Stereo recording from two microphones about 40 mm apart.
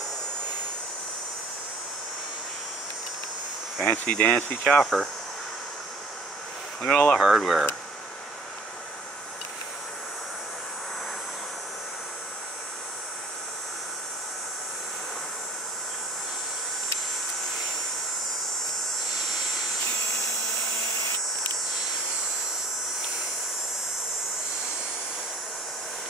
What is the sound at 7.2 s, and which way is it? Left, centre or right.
Speech, centre.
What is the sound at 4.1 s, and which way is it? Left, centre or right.
Speech, left.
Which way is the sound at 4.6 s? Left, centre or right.
Centre.